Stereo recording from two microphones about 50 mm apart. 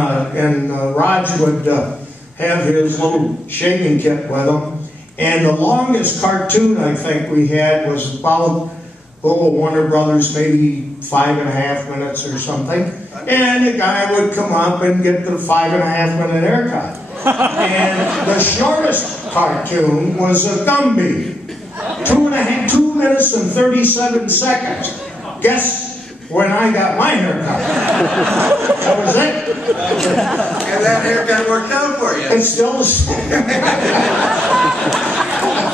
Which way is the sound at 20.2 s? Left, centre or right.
Left.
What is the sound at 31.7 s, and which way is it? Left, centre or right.
A man's voice, left.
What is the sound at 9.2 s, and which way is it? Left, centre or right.
Speech, left.